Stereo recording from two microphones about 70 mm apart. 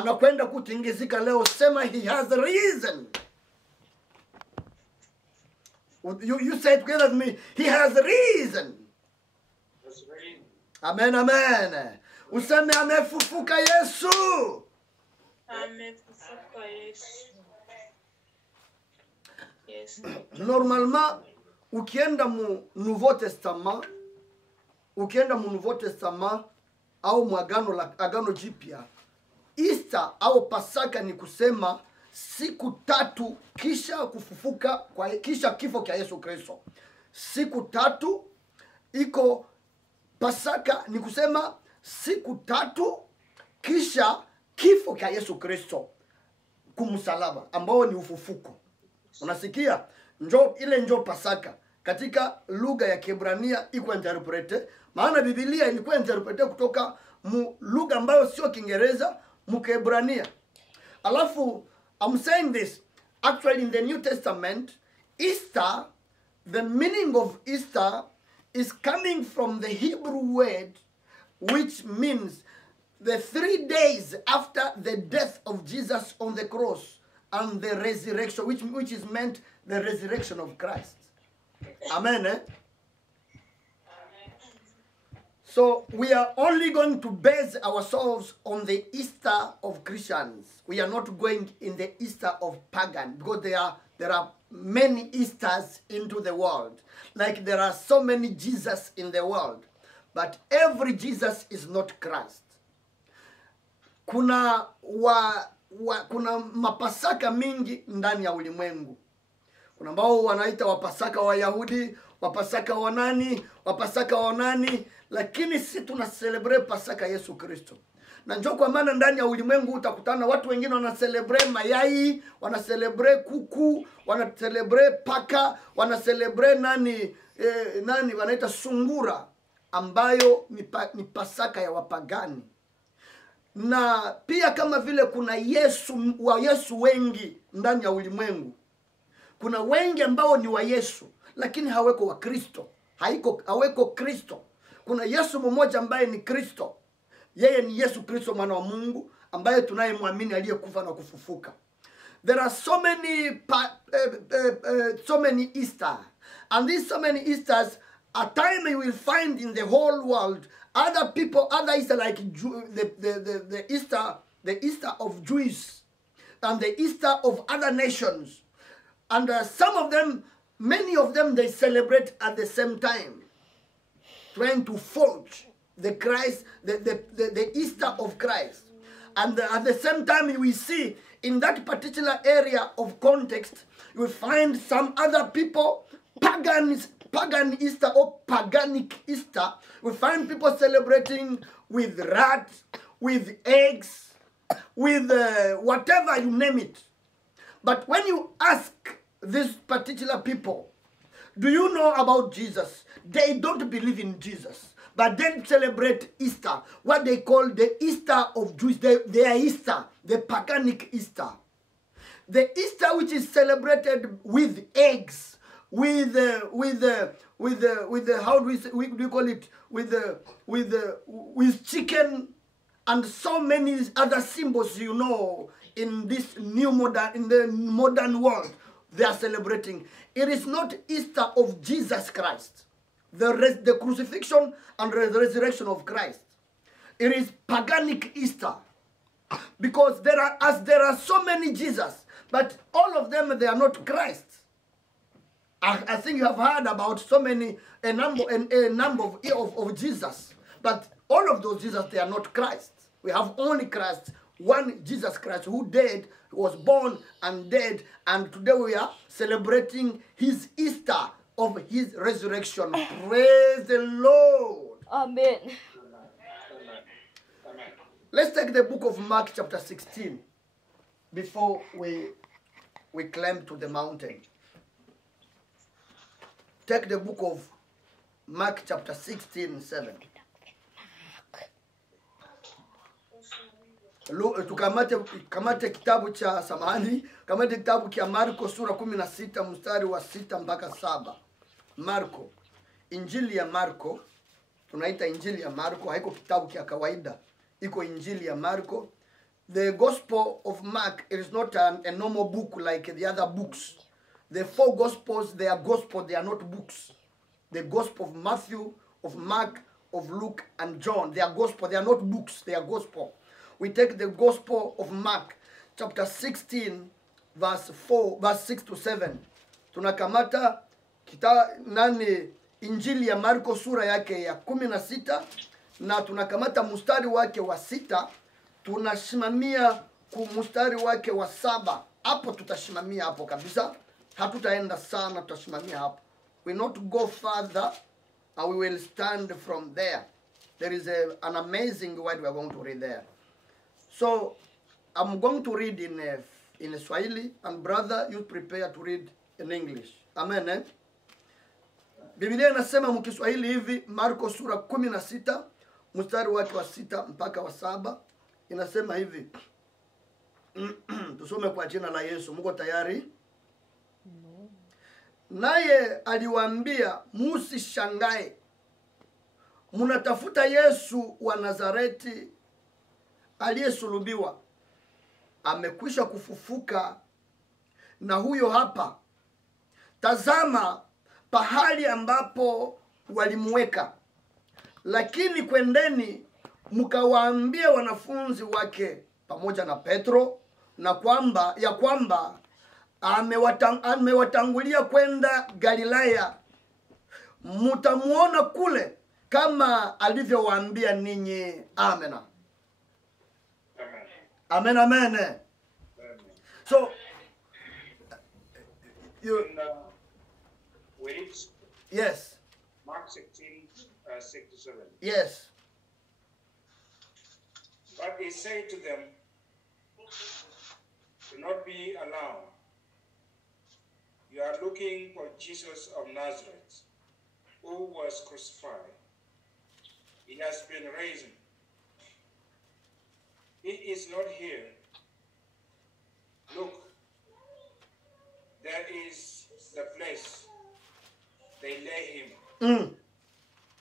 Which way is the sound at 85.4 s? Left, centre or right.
Centre.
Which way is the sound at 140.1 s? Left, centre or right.
Centre.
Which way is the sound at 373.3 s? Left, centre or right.
Centre.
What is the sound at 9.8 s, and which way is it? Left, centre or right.
A man's voice, centre.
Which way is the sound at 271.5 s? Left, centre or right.
Centre.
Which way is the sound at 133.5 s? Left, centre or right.
Centre.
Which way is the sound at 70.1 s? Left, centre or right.
Centre.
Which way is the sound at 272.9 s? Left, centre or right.
Centre.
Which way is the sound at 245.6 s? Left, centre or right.
Centre.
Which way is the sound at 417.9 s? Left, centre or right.
Centre.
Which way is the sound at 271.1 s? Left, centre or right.
Centre.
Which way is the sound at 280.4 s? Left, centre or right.
Centre.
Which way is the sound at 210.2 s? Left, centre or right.
Centre.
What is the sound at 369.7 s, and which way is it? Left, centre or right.
Speech, centre.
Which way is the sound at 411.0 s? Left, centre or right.
Centre.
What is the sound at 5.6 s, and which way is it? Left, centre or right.
Speech, centre.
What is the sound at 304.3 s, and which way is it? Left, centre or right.
Speech, centre.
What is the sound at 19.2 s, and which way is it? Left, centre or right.
Speech, centre.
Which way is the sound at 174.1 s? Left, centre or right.
Centre.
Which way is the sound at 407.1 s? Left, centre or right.
Centre.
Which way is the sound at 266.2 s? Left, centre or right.
Centre.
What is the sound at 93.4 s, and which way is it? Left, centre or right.
Speech, centre.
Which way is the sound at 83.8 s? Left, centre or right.
Centre.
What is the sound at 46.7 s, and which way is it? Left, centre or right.
A man's voice, centre.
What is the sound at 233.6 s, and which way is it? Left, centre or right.
A man's voice, centre.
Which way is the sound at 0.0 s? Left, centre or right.
Centre.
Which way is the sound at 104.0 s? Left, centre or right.
Centre.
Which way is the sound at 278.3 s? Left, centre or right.
Centre.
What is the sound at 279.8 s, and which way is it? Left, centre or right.
Speech, centre.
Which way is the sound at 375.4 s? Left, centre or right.
Centre.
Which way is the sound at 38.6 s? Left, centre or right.
Centre.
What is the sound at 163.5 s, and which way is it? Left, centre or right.
Speech, centre.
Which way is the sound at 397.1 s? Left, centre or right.
Centre.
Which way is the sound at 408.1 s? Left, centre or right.
Centre.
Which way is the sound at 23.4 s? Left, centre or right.
Centre.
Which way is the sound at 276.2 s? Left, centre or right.
Centre.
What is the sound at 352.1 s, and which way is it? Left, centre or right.
Speech, centre.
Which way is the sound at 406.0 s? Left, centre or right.
Centre.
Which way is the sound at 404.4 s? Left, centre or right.
Centre.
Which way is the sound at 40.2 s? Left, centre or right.
Centre.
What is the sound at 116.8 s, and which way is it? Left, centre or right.
Speech, centre.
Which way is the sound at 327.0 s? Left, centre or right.
Centre.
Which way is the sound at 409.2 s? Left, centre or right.
Centre.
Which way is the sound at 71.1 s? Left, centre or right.
Centre.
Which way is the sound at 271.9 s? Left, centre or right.
Centre.